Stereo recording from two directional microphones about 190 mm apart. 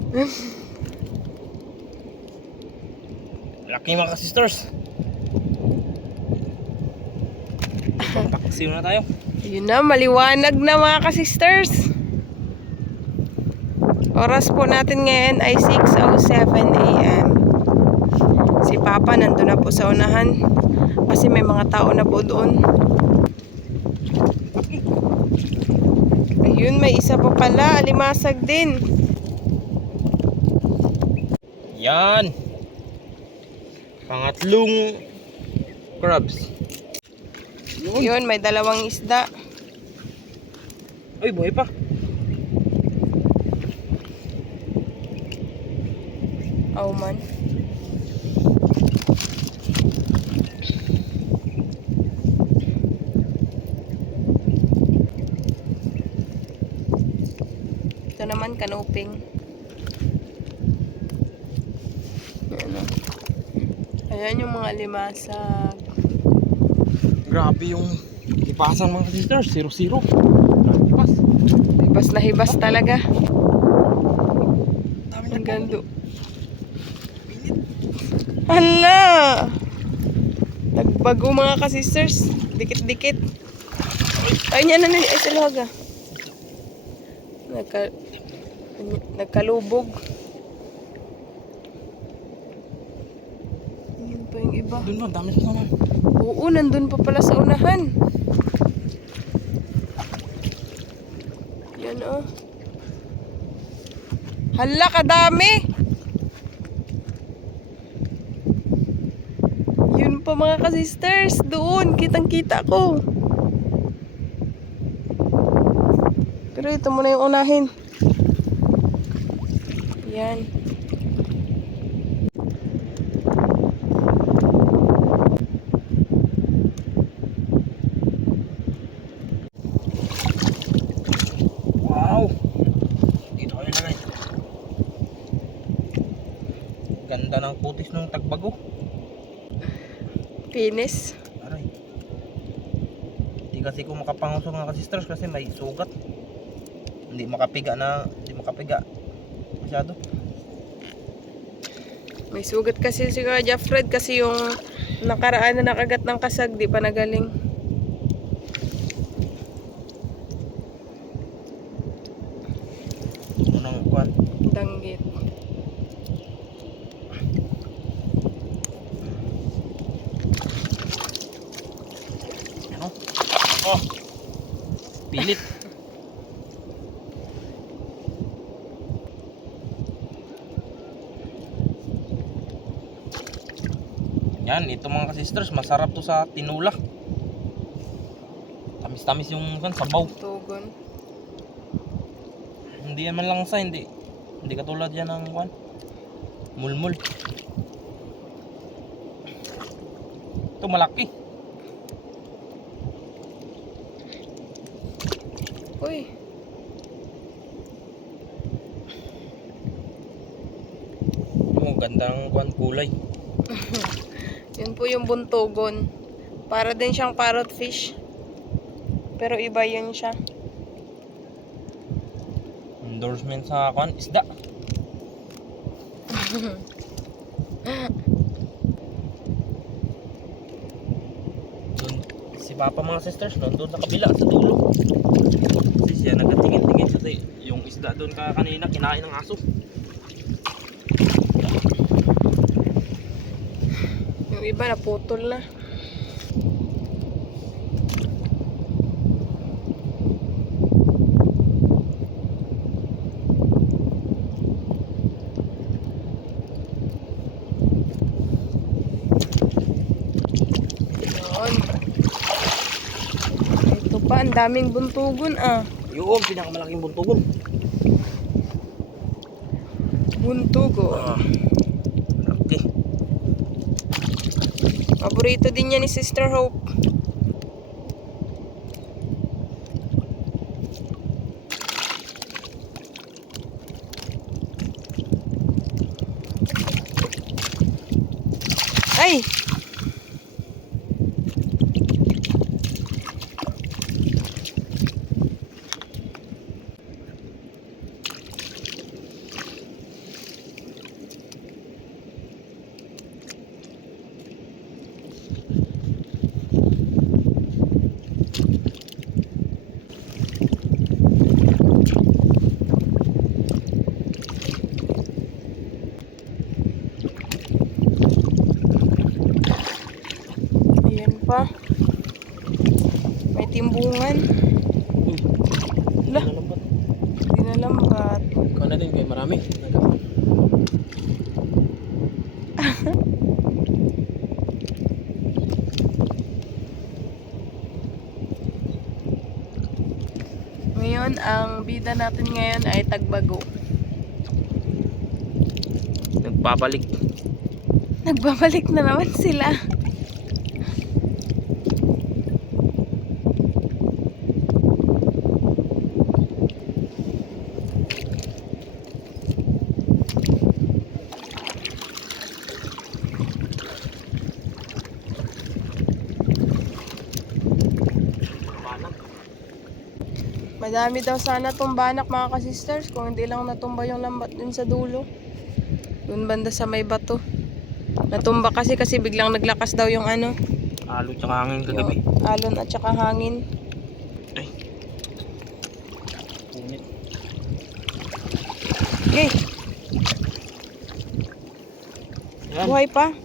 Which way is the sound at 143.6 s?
10° right (ahead or behind).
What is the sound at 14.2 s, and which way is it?
Speech, 5° right (ahead or behind).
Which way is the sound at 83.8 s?
Centre (ahead or behind).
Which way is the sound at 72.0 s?
5° right (ahead or behind).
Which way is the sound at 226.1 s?
10° left (ahead or behind).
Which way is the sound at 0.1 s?
15° right (ahead or behind).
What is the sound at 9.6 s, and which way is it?
Speech, 5° right (ahead or behind).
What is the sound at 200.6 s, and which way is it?
Speech, 25° right (ahead or behind).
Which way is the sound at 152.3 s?
5° right (ahead or behind).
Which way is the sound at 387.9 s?
5° right (ahead or behind).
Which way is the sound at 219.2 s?
Centre (ahead or behind).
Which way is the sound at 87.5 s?
5° left (ahead or behind).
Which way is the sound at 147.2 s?
15° right (ahead or behind).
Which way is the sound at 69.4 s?
35° right (ahead or behind).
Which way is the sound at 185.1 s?
20° right (ahead or behind).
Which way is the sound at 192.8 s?
20° right (ahead or behind).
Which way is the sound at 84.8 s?
40° right (ahead or behind).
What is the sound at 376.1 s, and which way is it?
Speech, centre (ahead or behind).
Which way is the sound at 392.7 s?
5° left (ahead or behind).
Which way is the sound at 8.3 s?
60° right (ahead or behind).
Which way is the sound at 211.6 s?
50° right (ahead or behind).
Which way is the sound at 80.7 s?
5° right (ahead or behind).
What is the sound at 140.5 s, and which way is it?
Speech, 5° left (ahead or behind).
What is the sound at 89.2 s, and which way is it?
Speech, centre (ahead or behind).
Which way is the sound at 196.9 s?
5° right (ahead or behind).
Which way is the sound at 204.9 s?
Centre (ahead or behind).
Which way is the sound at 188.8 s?
25° right (ahead or behind).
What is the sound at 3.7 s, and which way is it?
A man's voice, 45° right (ahead or behind).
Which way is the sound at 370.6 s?
Centre (ahead or behind).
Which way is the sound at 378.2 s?
5° right (ahead or behind).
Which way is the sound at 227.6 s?
Centre (ahead or behind).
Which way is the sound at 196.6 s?
20° right (ahead or behind).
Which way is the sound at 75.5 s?
5° right (ahead or behind).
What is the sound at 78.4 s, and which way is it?
Speech, 10° right (ahead or behind).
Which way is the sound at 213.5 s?
5° left (ahead or behind).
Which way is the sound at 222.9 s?
25° right (ahead or behind).